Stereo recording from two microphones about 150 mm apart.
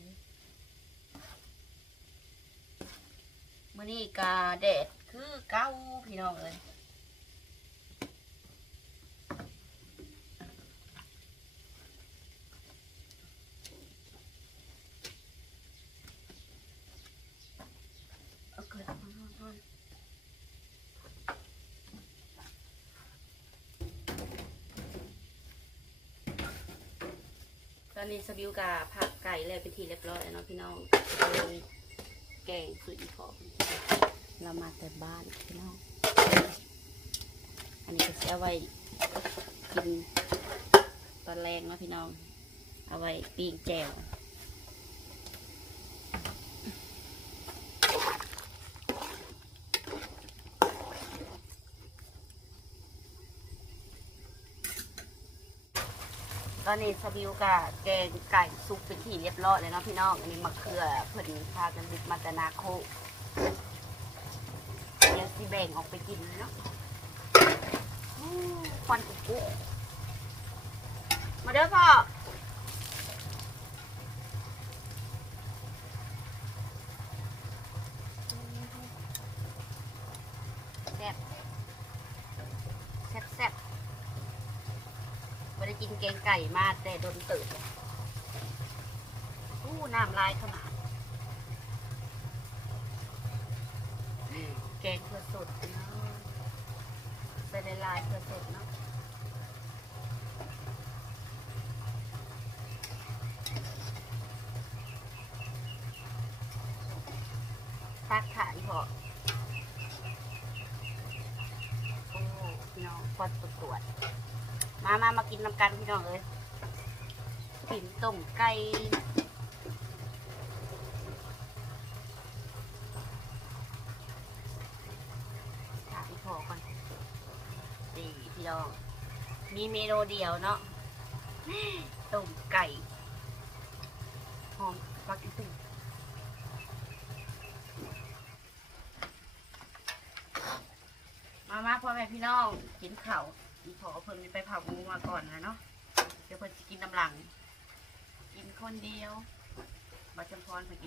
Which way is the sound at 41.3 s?
30° right (ahead or behind).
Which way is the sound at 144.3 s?
5° right (ahead or behind).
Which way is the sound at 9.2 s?
5° right (ahead or behind).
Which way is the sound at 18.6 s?
5° left (ahead or behind).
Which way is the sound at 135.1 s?
10° right (ahead or behind).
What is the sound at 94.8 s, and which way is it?
Speech, 5° right (ahead or behind).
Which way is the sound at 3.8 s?
5° left (ahead or behind).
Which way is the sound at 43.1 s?
40° right (ahead or behind).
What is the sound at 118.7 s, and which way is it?
Speech, 20° left (ahead or behind).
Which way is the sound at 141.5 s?
5° right (ahead or behind).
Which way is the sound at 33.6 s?
5° right (ahead or behind).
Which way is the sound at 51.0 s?
Centre (ahead or behind).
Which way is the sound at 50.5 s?
15° right (ahead or behind).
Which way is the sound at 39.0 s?
5° right (ahead or behind).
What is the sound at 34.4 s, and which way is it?
Speech, 20° right (ahead or behind).